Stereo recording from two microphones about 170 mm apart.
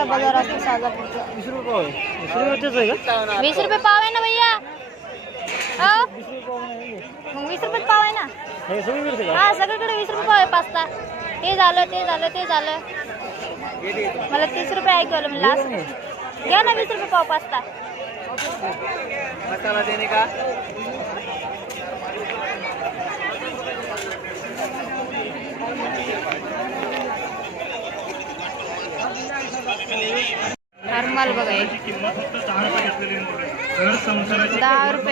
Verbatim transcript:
बाजार असतो साजापूरचा. वीस रुपये पाव आहे. वीस रुपये पाव आहे ना भैया. मग वीस रुपये पाव आहे ना. हा सगळीकडे वीस रुपये पाव आहे. पास्ता ते झालं ते झालं ते झालं. मला तीस रुपये ऐकवलं मी लास्ट. घ्या ना वीस रुपये पाव पास्ता. मसाला देणे का. नॉर्मल बघा दहा रुपये.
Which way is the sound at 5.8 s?
5° left (ahead or behind).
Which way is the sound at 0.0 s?
20° left (ahead or behind).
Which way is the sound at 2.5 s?
5° left (ahead or behind).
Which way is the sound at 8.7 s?
35° left (ahead or behind).